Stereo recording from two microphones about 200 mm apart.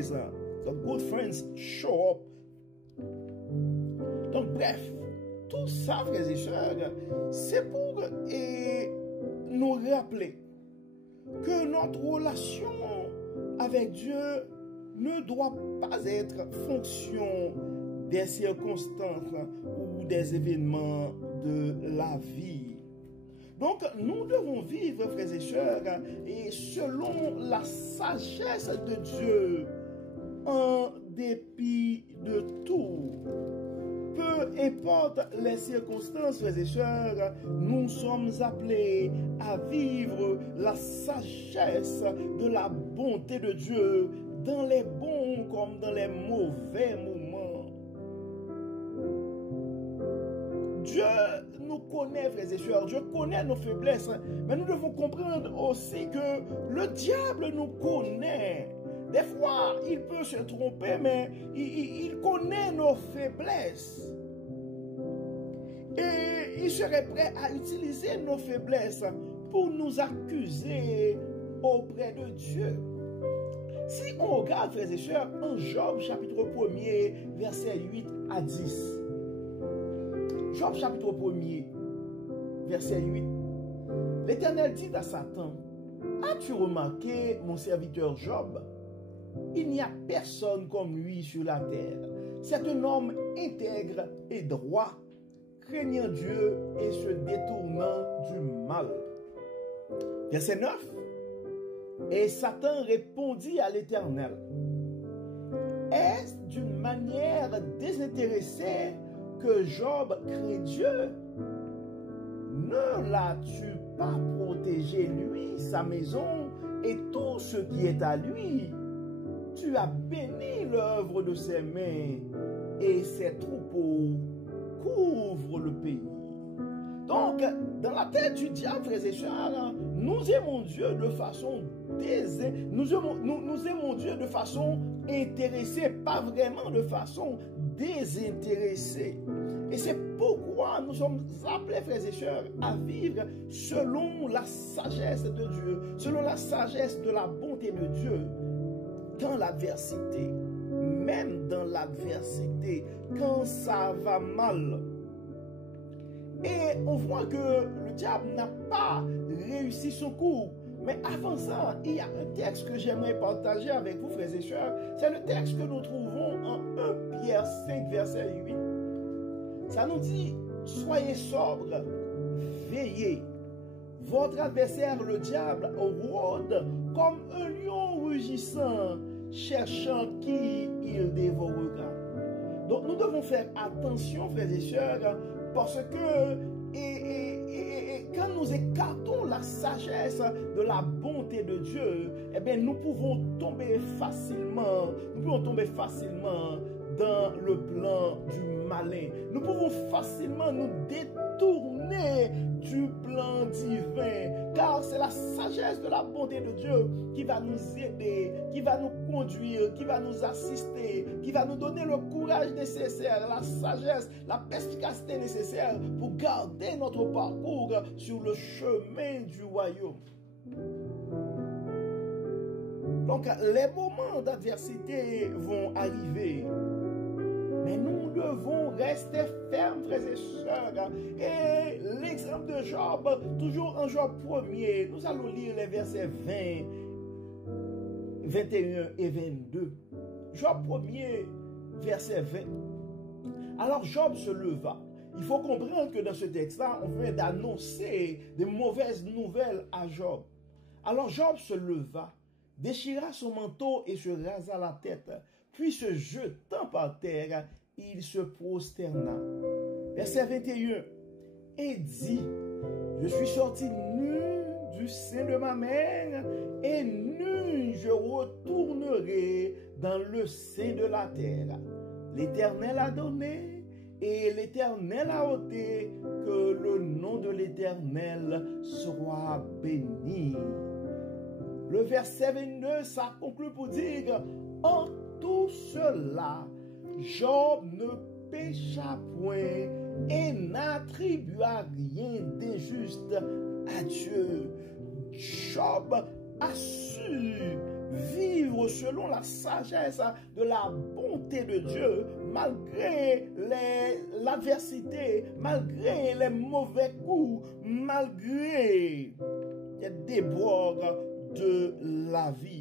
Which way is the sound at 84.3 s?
30° left (ahead or behind).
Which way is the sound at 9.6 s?
35° left (ahead or behind).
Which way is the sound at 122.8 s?
30° left (ahead or behind).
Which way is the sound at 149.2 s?
35° left (ahead or behind).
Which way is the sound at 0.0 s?
35° left (ahead or behind).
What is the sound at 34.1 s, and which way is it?
Music, 40° left (ahead or behind).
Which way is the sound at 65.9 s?
40° left (ahead or behind).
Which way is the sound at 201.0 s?
30° left (ahead or behind).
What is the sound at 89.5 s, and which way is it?
Speech, 30° left (ahead or behind).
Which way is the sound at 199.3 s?
30° left (ahead or behind).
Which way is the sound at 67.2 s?
40° left (ahead or behind).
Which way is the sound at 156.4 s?
35° left (ahead or behind).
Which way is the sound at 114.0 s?
20° left (ahead or behind).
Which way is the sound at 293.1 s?
35° left (ahead or behind).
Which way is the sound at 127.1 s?
30° left (ahead or behind).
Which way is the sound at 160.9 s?
35° left (ahead or behind).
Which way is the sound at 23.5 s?
35° left (ahead or behind).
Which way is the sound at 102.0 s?
30° left (ahead or behind).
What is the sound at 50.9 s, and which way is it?
Speech, 35° left (ahead or behind).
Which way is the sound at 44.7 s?
35° left (ahead or behind).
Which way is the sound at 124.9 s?
35° left (ahead or behind).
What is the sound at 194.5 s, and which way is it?
Music, 35° left (ahead or behind).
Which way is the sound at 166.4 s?
35° left (ahead or behind).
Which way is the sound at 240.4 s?
30° left (ahead or behind).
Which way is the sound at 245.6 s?
35° left (ahead or behind).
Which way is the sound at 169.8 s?
30° left (ahead or behind).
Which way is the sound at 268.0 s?
30° left (ahead or behind).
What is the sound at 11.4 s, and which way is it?
Speech, 40° left (ahead or behind).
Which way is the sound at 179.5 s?
30° left (ahead or behind).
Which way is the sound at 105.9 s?
30° left (ahead or behind).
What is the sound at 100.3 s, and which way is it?
Speech, 35° left (ahead or behind).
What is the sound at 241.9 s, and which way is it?
Music, 30° left (ahead or behind).